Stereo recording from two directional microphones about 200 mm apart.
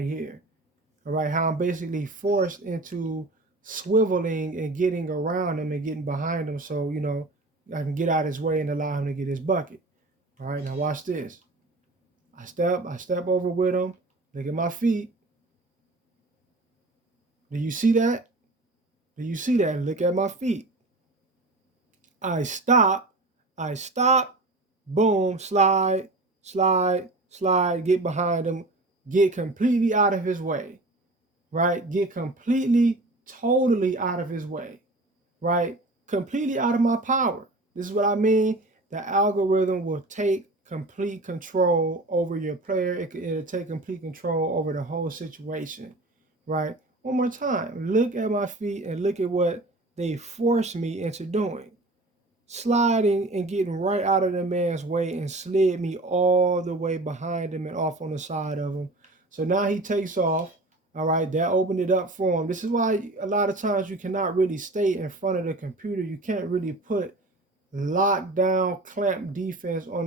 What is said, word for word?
here. All right, how I'm basically forced into swiveling and getting around him and getting behind him so, you know, I can get out of his way and allow him to get his bucket. All right, now watch this. I step, I step over with him. Look at my feet. Do you see that? Do you see that? Look at my feet. I stop, I stop, boom, slide, slide, slide, get behind him, get completely out of his way, right? Get completely, totally out of his way, right? Completely out of my power. This is what I mean. The algorithm will take complete control over your player. It, it'll take complete control over the whole situation, right? One more time. Look at my feet and look at what they forced me into doing. Sliding and getting right out of the man's way and slid me all the way behind him and off on the side of him. So now he takes off. All right, that opened it up for him. This is why a lot of times you cannot really stay in front of the computer. You can't really put lockdown, clamp defense on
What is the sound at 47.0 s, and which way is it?
Speech, 40° right (ahead or behind).